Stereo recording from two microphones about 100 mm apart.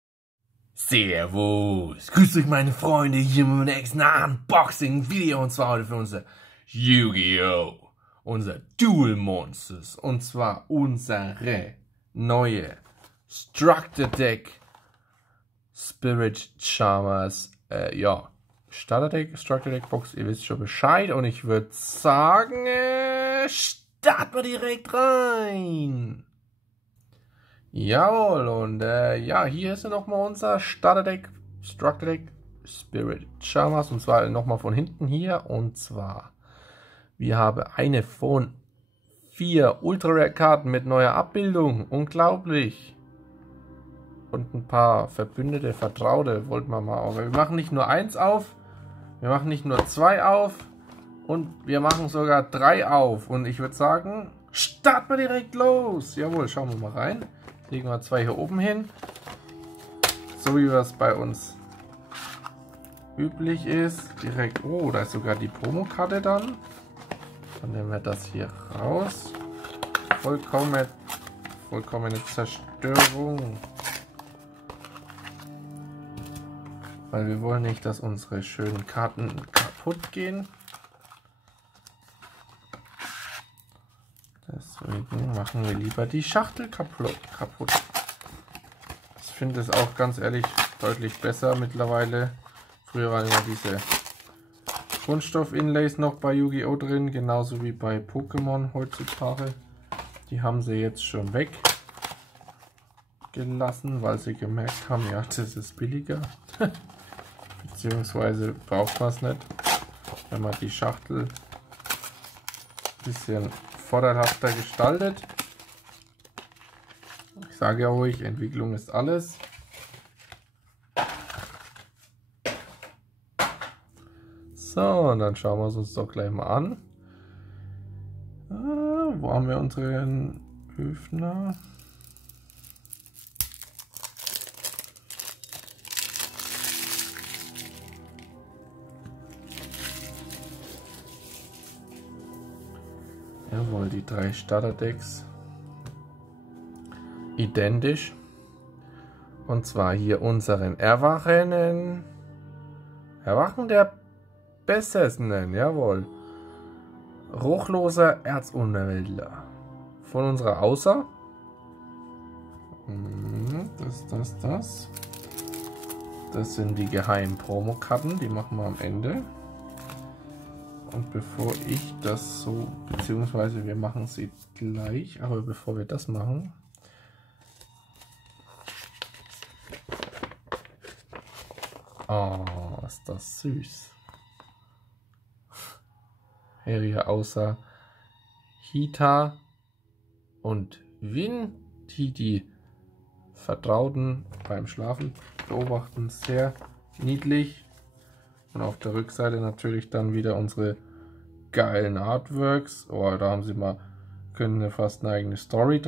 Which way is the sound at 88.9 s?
15° right (ahead or behind).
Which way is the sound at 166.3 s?
25° right (ahead or behind).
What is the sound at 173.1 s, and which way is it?
Speech, 40° right (ahead or behind).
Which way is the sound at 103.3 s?
20° right (ahead or behind).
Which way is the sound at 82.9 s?
10° right (ahead or behind).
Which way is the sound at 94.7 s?
25° right (ahead or behind).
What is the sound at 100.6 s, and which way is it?
Speech, 20° right (ahead or behind).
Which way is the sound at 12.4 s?
15° right (ahead or behind).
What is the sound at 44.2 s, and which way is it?
Speech, 20° right (ahead or behind).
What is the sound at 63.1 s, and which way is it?
Speech, 15° right (ahead or behind).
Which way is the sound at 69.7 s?
10° right (ahead or behind).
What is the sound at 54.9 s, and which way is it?
Speech, 15° right (ahead or behind).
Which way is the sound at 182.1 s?
20° right (ahead or behind).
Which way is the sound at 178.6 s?
15° right (ahead or behind).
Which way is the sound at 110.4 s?
20° right (ahead or behind).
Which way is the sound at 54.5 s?
25° right (ahead or behind).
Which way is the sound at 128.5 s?
20° right (ahead or behind).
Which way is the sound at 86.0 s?
15° right (ahead or behind).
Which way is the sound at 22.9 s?
20° right (ahead or behind).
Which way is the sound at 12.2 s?
35° right (ahead or behind).